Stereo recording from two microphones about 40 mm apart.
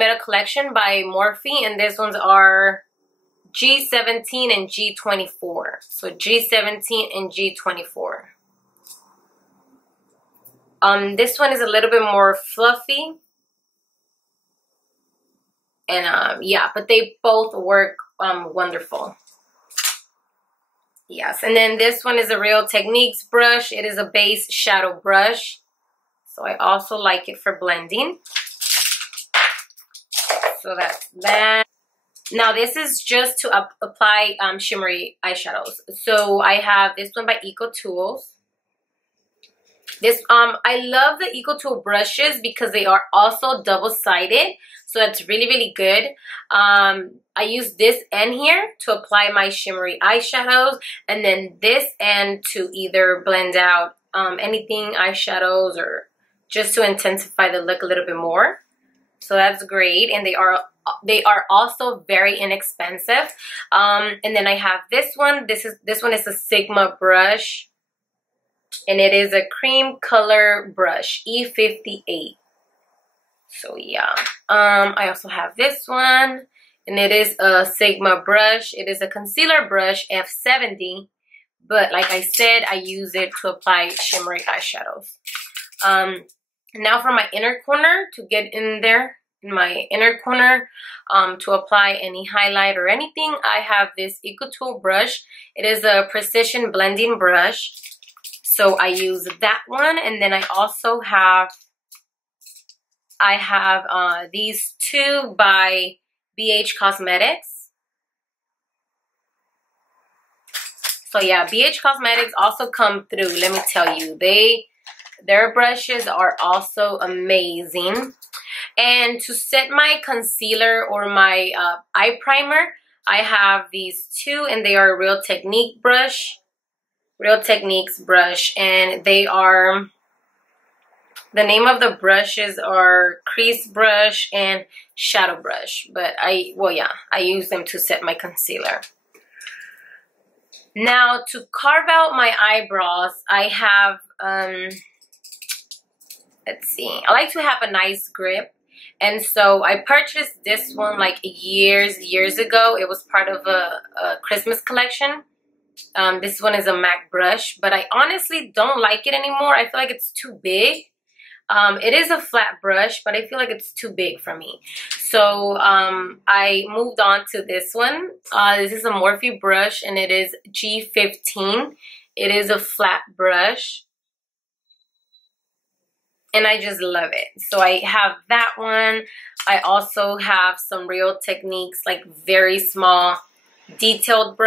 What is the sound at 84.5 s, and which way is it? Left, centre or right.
Speech, centre.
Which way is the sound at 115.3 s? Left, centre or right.
Centre.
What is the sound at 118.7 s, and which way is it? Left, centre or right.
A woman's voice, centre.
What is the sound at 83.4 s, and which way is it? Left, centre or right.
Speech, centre.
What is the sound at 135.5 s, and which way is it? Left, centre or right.
Speech, centre.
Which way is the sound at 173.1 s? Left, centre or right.
Centre.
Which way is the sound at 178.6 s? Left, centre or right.
Centre.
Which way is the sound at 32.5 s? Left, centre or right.
Centre.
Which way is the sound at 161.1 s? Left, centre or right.
Centre.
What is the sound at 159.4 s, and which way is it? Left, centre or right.
Speech, centre.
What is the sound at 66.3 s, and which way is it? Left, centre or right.
Speech, centre.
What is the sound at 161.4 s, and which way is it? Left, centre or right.
Speech, centre.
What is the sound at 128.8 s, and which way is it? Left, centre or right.
Speech, centre.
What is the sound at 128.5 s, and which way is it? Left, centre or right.
Speech, centre.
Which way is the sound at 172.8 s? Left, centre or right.
Centre.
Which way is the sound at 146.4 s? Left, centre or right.
Centre.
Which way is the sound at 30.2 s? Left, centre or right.
Right.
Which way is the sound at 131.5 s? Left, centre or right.
Centre.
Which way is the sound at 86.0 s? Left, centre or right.
Centre.